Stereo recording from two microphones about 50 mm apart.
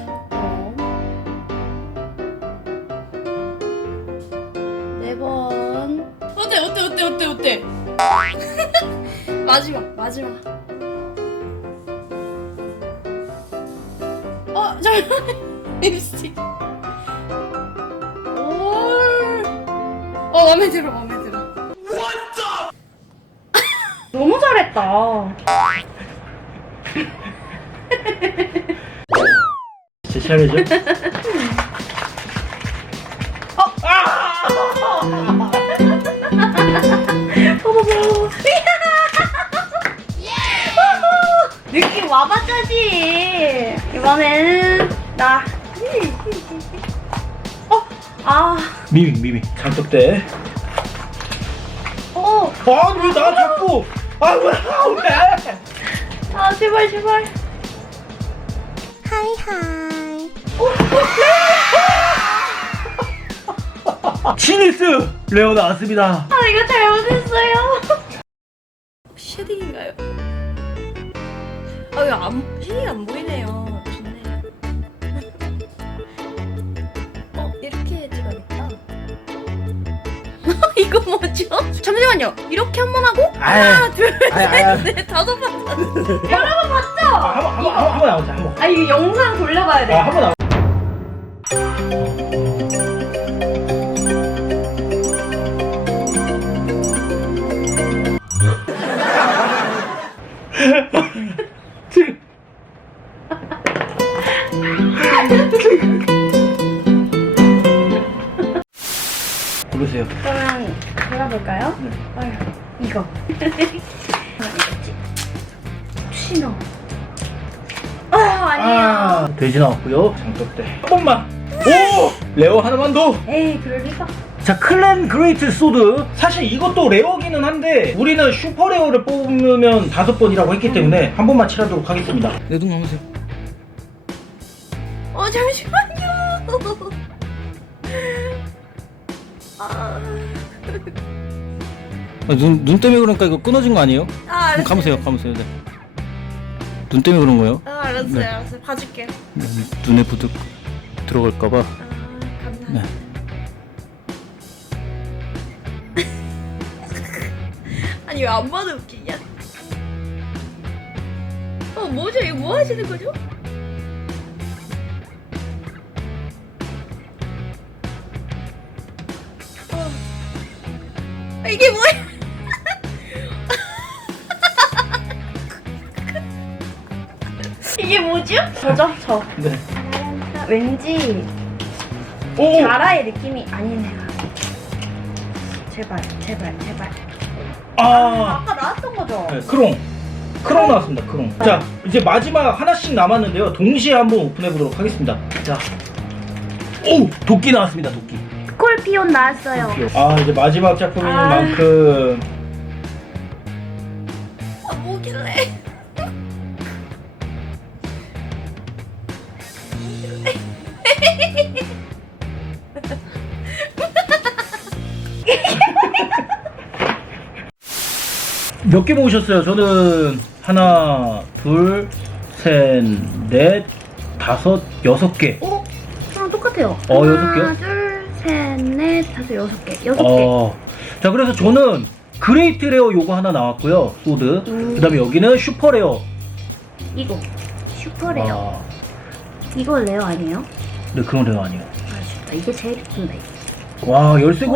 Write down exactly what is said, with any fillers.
네 번. 어때 어때 어때 어때 어때? 마지막 마지막. 어 잠깐만. 립스틱. 오. 어 마음에 들어 마음에 들어. What the? 너무 잘했다. 제 차례죠? 어! 아! 느낌 와봤자지. 이번에는 나. 어? 아. 미밍 미밍 장독대. 어. 아 왜 나 자꾸? 아 왜? 아 왜? 아 제발 제발. 하이 하이. 치니스 레오 나왔습니다. 아 이거 잘못했어요. 쉐딩인가요? 아 이거 안 쉐딩이 안 보이네요. 좋네요. 어 이렇게 찍어야겠다. 이거 뭐죠? 잠시만요. 이렇게 한 번 하고 하나 둘 셋 넷 다섯 번 여러분 봤죠? 아, 한번 한번 한번 나오자 한번. 아 이거 영상 돌려봐야 돼. 아 한번 나오. 보세요. 그러면 골라볼까요? 네. 아유, 이거. 이거지. 추시너. 아 아니에요. 아, 돼지 나왔고요. 장독대. 한 번만. 오! 레어 하나만 더. 에이 그럴 리가. 자, 클랜 그레이트 소드. 사실 이것도 레어기는 한데 우리는 슈퍼 레어를 뽑으면 다섯 번이라고 했기 때문에 음. 한 번만 칠하도록 하겠습니다. 내 눈 감으세요. 어 잠시만요. 아... 눈, 눈 때문에 그러니까 이거 끊어진 거 아니에요? 아 알았어요. 감으세요 감으세요. 네. 눈 때문에 그런 거예요? 아 알았어요 네. 알았어요. 봐줄게요. 네, 눈에 부득 들어갈까봐. 아 감사합니다. 네. 아니 왜 안 봐도 웃기냐? 어 뭐죠? 이거 뭐 하시는 거죠? 이게 뭐야? 이게 뭐죠? 저죠? 저. 네. 왠지 오! 자라의 느낌이 아니네요. 제발, 제발, 제발. 아, 아 아까 나왔던 거죠? 네, 크롱. 크롱 나왔습니다, 크롱. 자, 이제 마지막 하나씩 남았는데요. 동시에 한번 오픈해 보도록 하겠습니다. 자. 오! 도끼 나왔습니다, 도끼. 스콜피온 나왔어요. 스콜피온. 아 이제 마지막 작품인 아... 만큼 아 뭐길래 몇 개 모으셨어요? 저는 하나 둘 셋 넷 다섯 여섯 개. 어? 저랑 똑같아요. 어 여섯 개요? 둘 셋, 넷, 다섯, 여섯 개. 여섯 개. 어, 자, 그래서 저는 그레이트 레어 요거 하나 나왔고요. 소드. 음. 그 다음에 여기는 슈퍼 레어. 이거. 슈퍼 레어. 아. 이거 레어 아니에요? 네, 그건 레어 아니에요. 아, 쉽다. 이게 제일 예쁜데. 와, 열쇠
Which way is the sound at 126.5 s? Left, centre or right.
Centre.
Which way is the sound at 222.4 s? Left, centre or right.
Left.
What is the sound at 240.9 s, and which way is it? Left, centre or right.
Speech, centre.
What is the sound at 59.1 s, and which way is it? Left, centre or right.
Music, centre.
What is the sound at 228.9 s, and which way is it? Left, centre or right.
Speech, right.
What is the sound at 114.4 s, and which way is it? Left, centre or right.
Music, centre.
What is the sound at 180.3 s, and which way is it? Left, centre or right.
Music, centre.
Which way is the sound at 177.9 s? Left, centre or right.
Left.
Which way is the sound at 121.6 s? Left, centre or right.
Centre.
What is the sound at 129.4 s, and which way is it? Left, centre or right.
Speech, centre.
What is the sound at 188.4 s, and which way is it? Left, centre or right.
Speech, centre.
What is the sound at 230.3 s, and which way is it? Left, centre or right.
Speech, left.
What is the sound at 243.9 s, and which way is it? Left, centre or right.
Speech, left.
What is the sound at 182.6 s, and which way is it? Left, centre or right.
A woman's voice, centre.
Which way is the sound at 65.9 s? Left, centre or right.
Centre.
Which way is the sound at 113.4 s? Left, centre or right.
Right.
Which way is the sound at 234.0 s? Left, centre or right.
Left.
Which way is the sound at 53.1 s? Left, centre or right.
Centre.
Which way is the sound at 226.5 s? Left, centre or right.
Centre.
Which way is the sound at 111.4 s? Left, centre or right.
Centre.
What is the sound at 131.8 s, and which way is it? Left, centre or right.
Speech, left.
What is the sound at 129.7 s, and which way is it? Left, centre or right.
Speech, centre.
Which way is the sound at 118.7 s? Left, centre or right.
Centre.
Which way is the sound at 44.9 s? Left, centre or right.
Centre.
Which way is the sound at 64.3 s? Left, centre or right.
Left.